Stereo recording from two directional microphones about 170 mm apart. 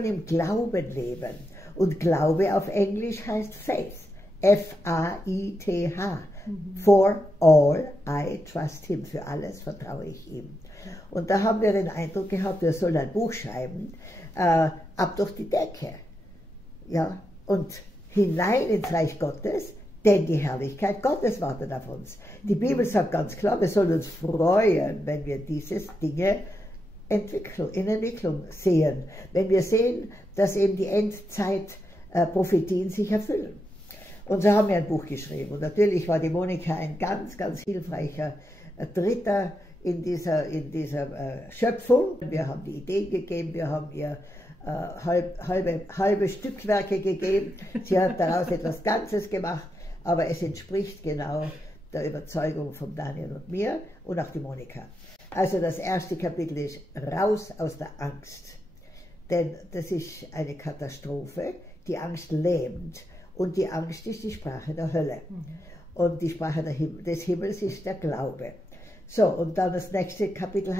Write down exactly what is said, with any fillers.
im Glauben leben. Und Glaube auf Englisch heißt Faith. F A I T H. Mhm. For all I trust him. Für alles vertraue ich ihm. Und da haben wir den Eindruck gehabt, wir sollen ein Buch schreiben, äh, ab durch die Decke. Ja, und hinein ins Reich Gottes, denn die Herrlichkeit Gottes wartet auf uns. Die Bibel sagt ganz klar, wir sollen uns freuen, wenn wir diese Dinge Entwicklung, in Entwicklung sehen. Wenn wir sehen, dass eben die Endzeit-Prophetien sich erfüllen. Und so haben wir ein Buch geschrieben. Und natürlich war die Monika ein ganz, ganz hilfreicher Dritter in dieser, in dieser äh, Schöpfung. Wir haben die Ideen gegeben, wir haben ihr äh, halb, halbe, halbe Stückwerke gegeben. Sie hat daraus etwas Ganzes gemacht, aber es entspricht genau der Überzeugung von Daniel und mir und auch die Monika. Also das erste Kapitel ist raus aus der Angst, denn das ist eine Katastrophe. Die Angst lähmt und die Angst ist die Sprache der Hölle. Mhm. Und die Sprache der Him- des Himmels ist der Glaube. So, und dann das nächste Kapitel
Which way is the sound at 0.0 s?
15° left (ahead or behind).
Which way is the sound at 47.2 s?
15° left (ahead or behind).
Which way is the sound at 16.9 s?
20° left (ahead or behind).